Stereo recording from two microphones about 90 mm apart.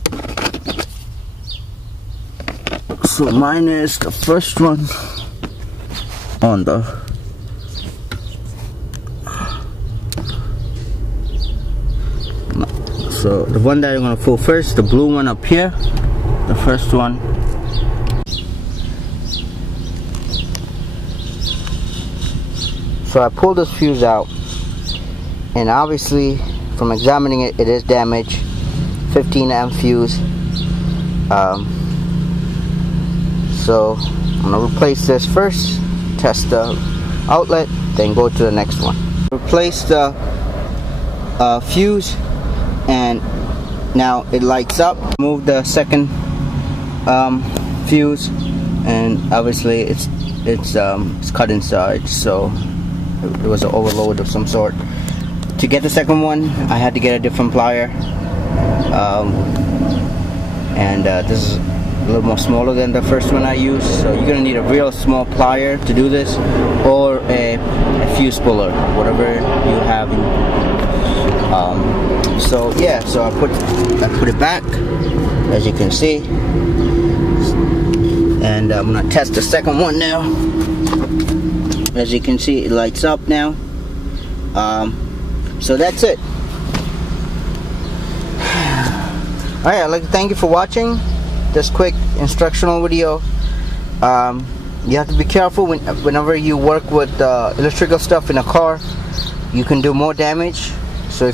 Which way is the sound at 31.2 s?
10° left (ahead or behind).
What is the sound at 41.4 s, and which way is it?
Speech, centre (ahead or behind).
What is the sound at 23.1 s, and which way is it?
Speech, 15° left (ahead or behind).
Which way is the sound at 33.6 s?
15° left (ahead or behind).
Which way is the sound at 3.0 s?
30° left (ahead or behind).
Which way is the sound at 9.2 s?
20° left (ahead or behind).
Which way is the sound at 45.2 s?
25° left (ahead or behind).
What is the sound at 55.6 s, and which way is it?
Speech, 25° left (ahead or behind).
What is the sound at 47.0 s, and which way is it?
Speech, 30° left (ahead or behind).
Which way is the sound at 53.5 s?
30° left (ahead or behind).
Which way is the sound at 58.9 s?
45° left (ahead or behind).